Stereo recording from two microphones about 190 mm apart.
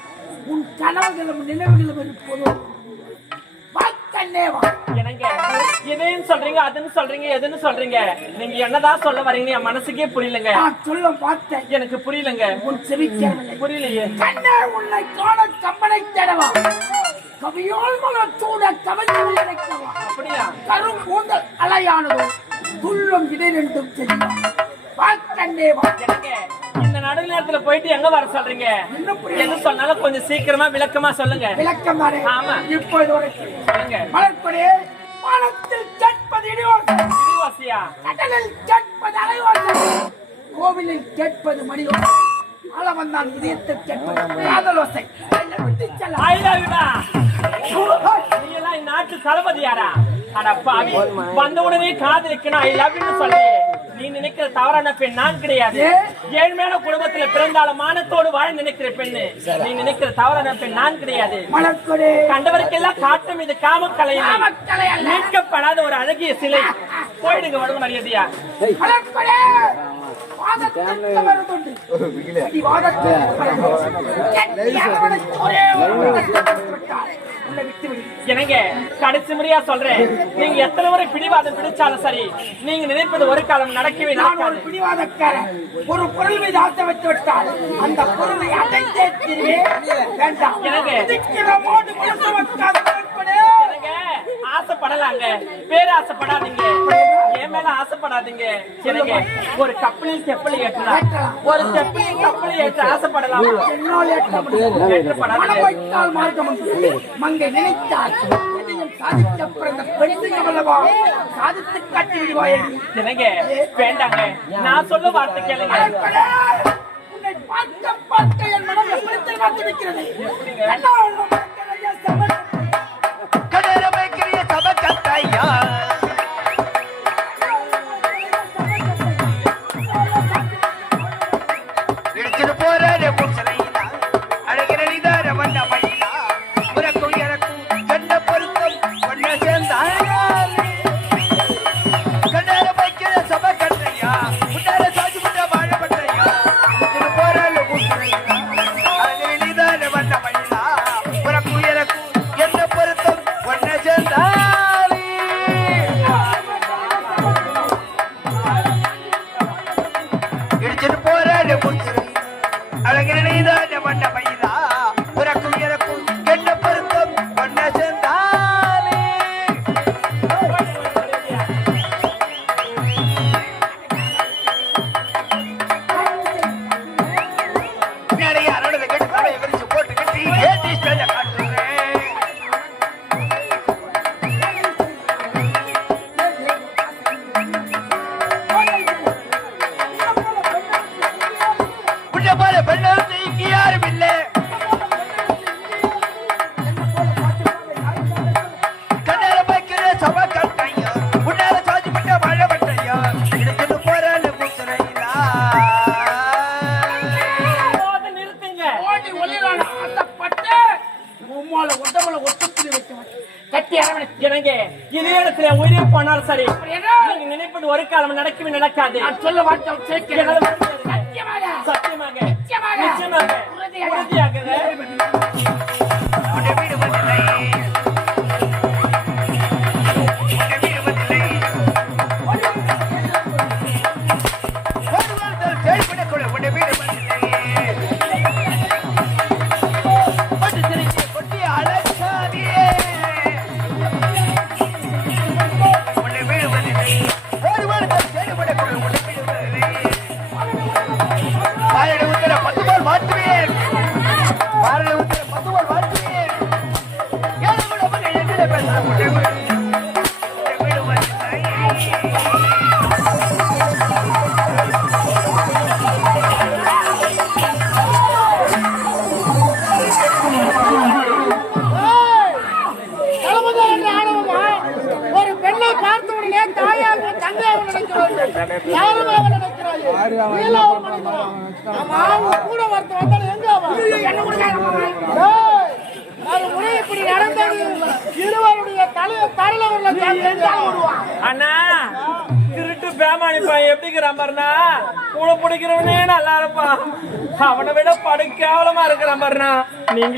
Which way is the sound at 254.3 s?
5° right (ahead or behind).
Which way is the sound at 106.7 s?
35° left (ahead or behind).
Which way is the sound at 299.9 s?
Centre (ahead or behind).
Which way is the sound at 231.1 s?
5° right (ahead or behind).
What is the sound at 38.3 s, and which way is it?
Speech, 15° right (ahead or behind).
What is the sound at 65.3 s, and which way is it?
A woman's voice, 10° left (ahead or behind).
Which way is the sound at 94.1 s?
Centre (ahead or behind).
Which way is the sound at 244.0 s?
5° right (ahead or behind).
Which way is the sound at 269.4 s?
10° right (ahead or behind).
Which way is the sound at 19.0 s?
5° right (ahead or behind).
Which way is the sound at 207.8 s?
5° right (ahead or behind).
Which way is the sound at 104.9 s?
Centre (ahead or behind).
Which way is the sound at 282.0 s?
Centre (ahead or behind).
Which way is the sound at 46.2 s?
5° right (ahead or behind).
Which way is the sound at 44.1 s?
Centre (ahead or behind).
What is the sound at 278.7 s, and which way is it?
Speech, 5° left (ahead or behind).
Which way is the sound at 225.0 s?
5° right (ahead or behind).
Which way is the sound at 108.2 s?
Centre (ahead or behind).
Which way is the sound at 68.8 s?
15° right (ahead or behind).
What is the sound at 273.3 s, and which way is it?
Chatter, centre (ahead or behind).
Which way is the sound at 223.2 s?
Centre (ahead or behind).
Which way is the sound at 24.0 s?
5° right (ahead or behind).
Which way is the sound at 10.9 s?
15° right (ahead or behind).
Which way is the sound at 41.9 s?
5° right (ahead or behind).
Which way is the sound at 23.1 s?
10° right (ahead or behind).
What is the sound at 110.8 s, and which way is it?
Speech, 65° left (ahead or behind).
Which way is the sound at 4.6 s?
5° right (ahead or behind).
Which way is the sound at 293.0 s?
10° left (ahead or behind).